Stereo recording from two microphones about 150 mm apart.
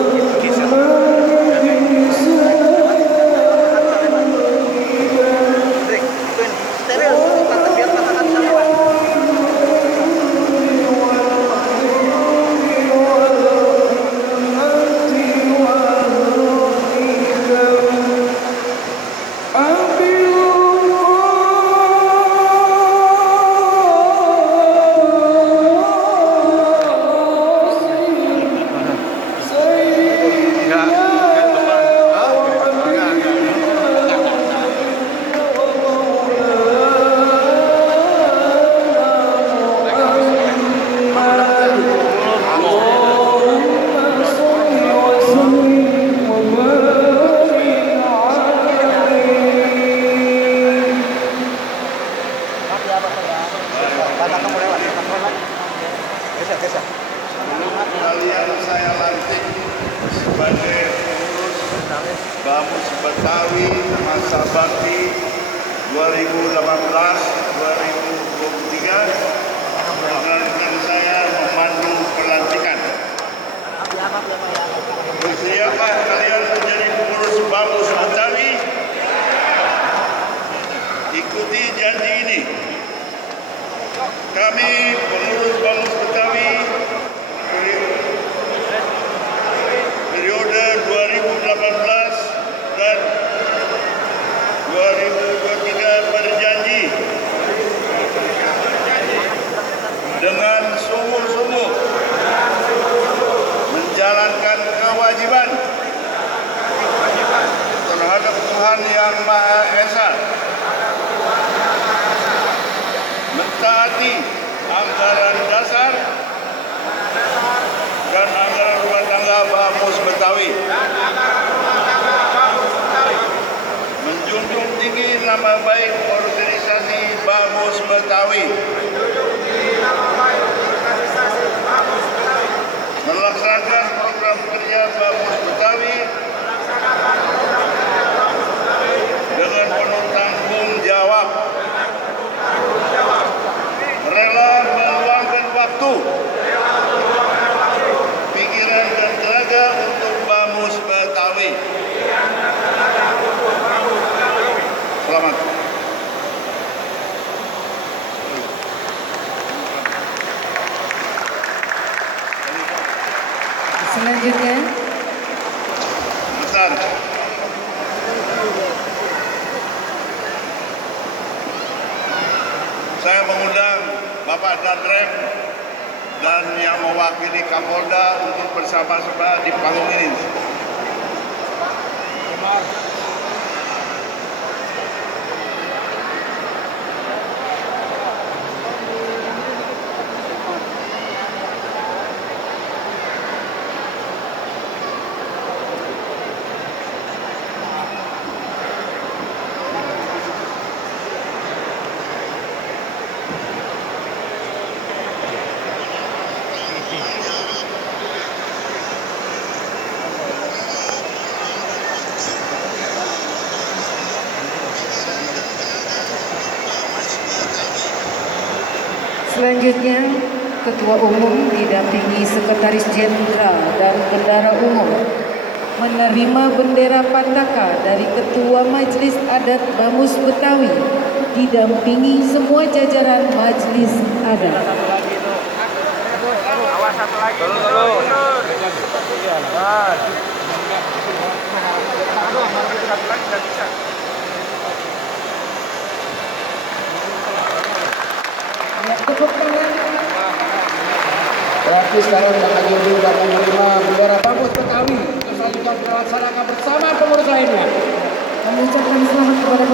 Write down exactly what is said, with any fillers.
Kalian saya lantik sebagai pengurus Bamus Betawi masa bakti dua ribu delapan belas dua ribu dua puluh tiga. Dengan saya memandu pelantikan. Siapakah kalian menjadi pengurus Bamus Betawi? Ikuti janji ini. Kami pengurus Bamus Betawi periode dua ribu delapan belas dan dua ribu dua puluh tiga berjanji dengan sungguh-sungguh menjalankan kewajiban terhadap Tuhan Yang Maha Esa, mentaati anggaran dasar dan anggaran rumah tangga Bamus Betawi, menjunjung tinggi nama baik organisasi Bamus Betawi, melaksanakan program kerja Bamus Betawi dengan penuh tanggung jawab, rela meluangkan waktu, pikiran dan tenaga untuk Bamus Betawi. Selamat. Selanjutnya, Besar. Saya mengundang Bapak Danrem dan yang mewakili Kapolda untuk bersama-sama di panggung ini. Selanjutnya, Ketua Umum didampingi Sekretaris Jenderal dan Bendara Umum menerima bendera Pataka dari Ketua Majelis Adat Bamus Betawi didampingi semua jajaran Majelis Adat. Awas satu lagi. Berarti sekarang Bang Haji sudah menerima bendera Bamus Betawi. Selanjutnya kita laksanakan bersama pengurus lainnya. Kami ucapkan selamat kepada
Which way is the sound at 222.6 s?
55° left (ahead or behind).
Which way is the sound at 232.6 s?
45° left (ahead or behind).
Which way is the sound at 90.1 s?
65° left (ahead or behind).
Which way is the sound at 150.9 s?
45° left (ahead or behind).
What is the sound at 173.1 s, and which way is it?
Vehicle, 50° left (ahead or behind).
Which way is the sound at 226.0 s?
45° left (ahead or behind).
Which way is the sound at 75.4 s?
35° left (ahead or behind).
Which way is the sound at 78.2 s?
35° left (ahead or behind).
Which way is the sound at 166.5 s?
40° left (ahead or behind).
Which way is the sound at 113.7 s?
40° left (ahead or behind).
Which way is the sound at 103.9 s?
40° left (ahead or behind).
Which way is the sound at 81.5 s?
55° left (ahead or behind).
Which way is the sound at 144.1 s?
45° left (ahead or behind).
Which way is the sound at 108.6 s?
35° left (ahead or behind).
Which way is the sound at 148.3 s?
35° left (ahead or behind).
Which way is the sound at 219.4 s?
45° left (ahead or behind).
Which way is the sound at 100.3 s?
45° left (ahead or behind).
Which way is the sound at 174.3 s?
50° left (ahead or behind).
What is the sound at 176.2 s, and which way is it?
Speech, 50° left (ahead or behind).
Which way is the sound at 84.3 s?
75° left (ahead or behind).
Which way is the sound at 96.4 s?
65° left (ahead or behind).